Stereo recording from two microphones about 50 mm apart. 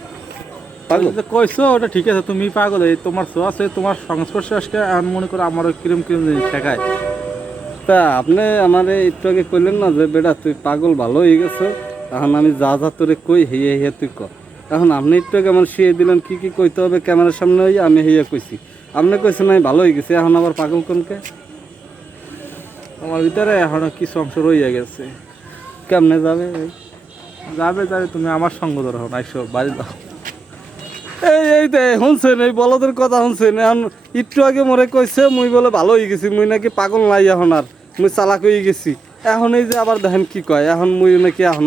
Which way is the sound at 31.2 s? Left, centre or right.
Centre.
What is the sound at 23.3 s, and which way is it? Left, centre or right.
Speech, left.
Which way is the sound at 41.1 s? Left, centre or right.
Centre.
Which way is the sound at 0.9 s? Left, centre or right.
Left.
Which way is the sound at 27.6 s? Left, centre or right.
Left.